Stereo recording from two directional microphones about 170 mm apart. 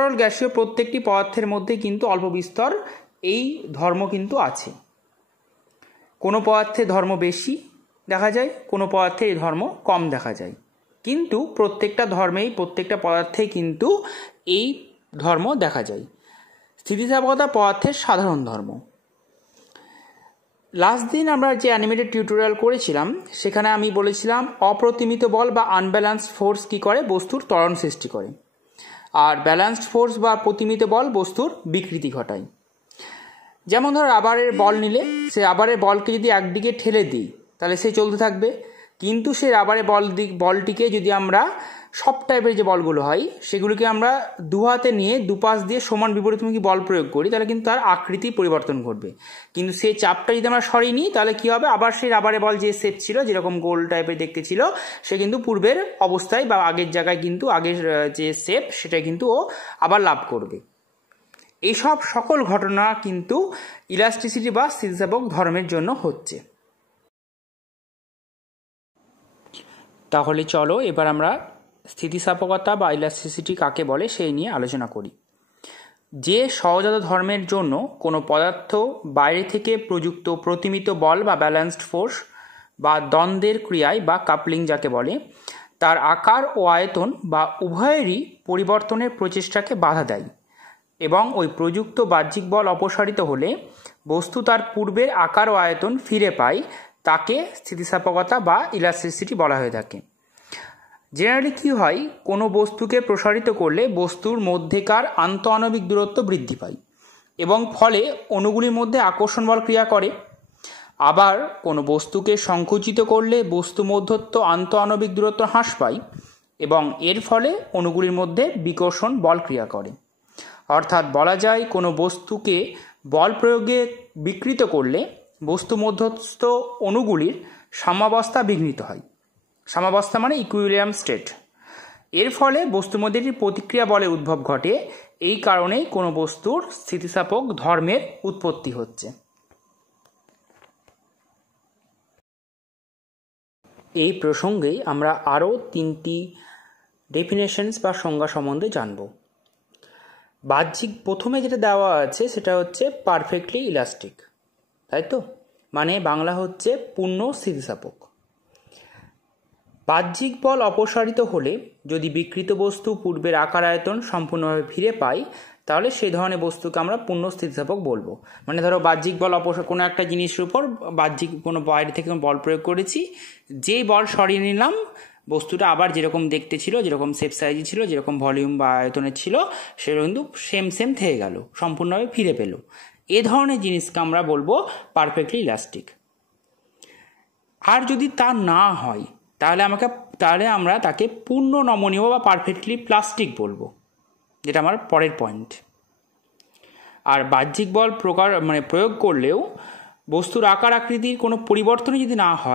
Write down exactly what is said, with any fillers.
তরল গ্যাসীয় প্রত্যেকটি পদার্থের মধ্যে কিন্তু অল্প বিস্তর এই ধর্ম কিন্তু আছে। কোনো পদার্থের ধর্ম বেশি দেখা যায়, কোনো পদার্থে এই ধর্ম কম দেখা যায়, কিন্তু প্রত্যেকটা ধর্মেই প্রত্যেকটা পদার্থেই কিন্তু এই ধর্ম দেখা যায়। স্থিতিস্থাপকতা পদার্থের সাধারণ ধর্ম। লাস্ট দিন আমরা যে অ্যানিমেটেড টিউটোরিয়াল করেছিলাম সেখানে আমি বলেছিলাম অপ্রতিমিত বল বা আনব্যালেন্সড ফোর্স কী করে, বস্তুর ত্বরণ সৃষ্টি করে, আর ব্যালেন্সড ফোর্স বা প্রতিমিত বল বস্তুর বিকৃতি ঘটায়। যেমন ধর রাবারের বল নিলে, সে রাবারের বলকে যদি একদিকে ঠেলে দিই তাহলে সে চলতে থাকবে, কিন্তু সে রাবারের বল দিক বলটিকে যদি আমরা সব টাইপের যে বলগুলো হয় সেগুলিকে আমরা দু হাতে নিয়ে দুপাশ দিয়ে সমান বিপরীতমুখী বল প্রয়োগ করি তাহলে কিন্তু তার আকৃতি পরিবর্তন ঘটবে। কিন্তু সেই চাপটা যদি আমরা সরিয়ে নিই তাহলে কী হবে, আবার সেই রাবারের বল যে শেপ ছিল, যেরকম গোল টাইপের দেখতে ছিল, সে কিন্তু পূর্বের অবস্থায় বা আগের জায়গায় কিন্তু আগের যে শেপ সেটা কিন্তু ও আবার লাভ করবে। এইসব সকল ঘটনা কিন্তু ইলাস্টিসিটি বা স্থিতিস্থাপক ধর্মের জন্য হচ্ছে। তাহলে চলো এবার আমরা স্থিতিস্থাপকতা বা ইলাস্টিসিটি কাকে বলে সেই নিয়ে আলোচনা করি। যে সহজাত ধর্মের জন্য কোনো পদার্থ বাইরে থেকে প্রযুক্ত প্রতিমিত বল বা ব্যালেন্সড ফোর্স বা দ্বন্দ্বের ক্রিয়ায় বা কাপলিং যাকে বলে, তার আকার ও আয়তন বা উভয়েরই পরিবর্তনের প্রচেষ্টাকে বাধা দেয় এবং ওই প্রযুক্ত বাহ্যিক বল অপসারিত হলে বস্তু তার পূর্বের আকার ও আয়তন ফিরে পায়, তাকে স্থিতিস্থাপকতা বা ইলাস্টিসিটি বলা হয়ে থাকে। জেনারেলি কী হয়, কোনো বস্তুকে প্রসারিত করলে বস্তুর মধ্যেকার আন্তঃআণবিক দূরত্ব বৃদ্ধি পায় এবং ফলে অণুগুলির মধ্যে আকর্ষণ বল ক্রিয়া করে। আবার কোনো বস্তুকে সংকুচিত করলে বস্তু মধ্যত্ব আন্তঃআণবিক দূরত্ব হ্রাস পায় এবং এর ফলে অণুগুলির মধ্যে বিকর্ষণ বল ক্রিয়া করে। অর্থাৎ বলা যায় কোনো বস্তুকে বল প্রয়োগে বিকৃত করলে বস্তু মধ্যস্থ অণুগুলির সাম্যাবস্থা বিঘ্নিত হয়। সাম্যাবস্থা মানে ইকুইলিব্রিয়াম স্টেট। এর ফলে বস্তুর মধ্যে একটি প্রতিক্রিয়া বলের উদ্ভব ঘটে। এই কারণেই কোনো বস্তুর স্থিতিস্থাপক ধর্মের উৎপত্তি হচ্ছে। এই প্রসঙ্গে আমরা আরও তিনটি ডেফিনেশনস বা সংজ্ঞা সম্বন্ধে জানব। বাহ্যিক প্রথমে যেটা দেওয়া আছে সেটা হচ্ছে পারফেক্টলি ইলাস্টিক, তাই তো, মানে বাংলা হচ্ছে পূর্ণ স্থিতিস্থাপক। বাহ্যিক বল অপসারিত হলে যদি বিকৃত বস্তু পূর্বের আকার আয়তন সম্পূর্ণভাবে ফিরে পায় তাহলে সেই ধরনের বস্তুকে আমরা পূর্ণ স্থিতিস্থাপক বলবো। মানে ধরো বাহ্যিক বল অপসার কোনো একটা জিনিসের উপর বাহ্যিক কোনো বাইরে থেকে বল প্রয়োগ করেছি, যেই বল সরিয়ে নিলাম বস্তুটা আবার যেরকম দেখতে ছিল, যেরকম শেপ সাইজে ছিল, যেরকম ভলিউম বা আয়তনের ছিল, সেটা কিন্তু সেম সেম থেকে গেল, সম্পূর্ণভাবে ফিরে পেল। এ ধরনের জিনিসকে আমরা বলবো পারফেক্টলি ইলাস্টিক। আর যদি তা না হয় তাহলে আমাকে তাহলে আমরা তাকে পূর্ণ নমনীয় বা পারফেক্টলি প্লাস্টিক বলবো, যেটা আমার পরের পয়েন্ট। আর বাহ্যিক বল প্রকার মানে প্রয়োগ করলেও বস্তুর আকার আকৃতির কোনো পরিবর্তনই যদি না হয়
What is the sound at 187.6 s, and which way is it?
Speech, 50° left (ahead or behind).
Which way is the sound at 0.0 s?
20° left (ahead or behind).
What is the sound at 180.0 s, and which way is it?
Speech, 50° left (ahead or behind).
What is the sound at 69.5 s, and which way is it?
Speech, 40° left (ahead or behind).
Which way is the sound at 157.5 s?
20° left (ahead or behind).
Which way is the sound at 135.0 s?
15° left (ahead or behind).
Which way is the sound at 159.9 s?
20° left (ahead or behind).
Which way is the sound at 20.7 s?
25° left (ahead or behind).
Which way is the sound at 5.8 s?
15° left (ahead or behind).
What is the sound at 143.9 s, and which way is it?
Speech, 20° left (ahead or behind).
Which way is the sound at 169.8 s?
35° left (ahead or behind).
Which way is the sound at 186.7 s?
50° left (ahead or behind).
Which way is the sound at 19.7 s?
25° left (ahead or behind).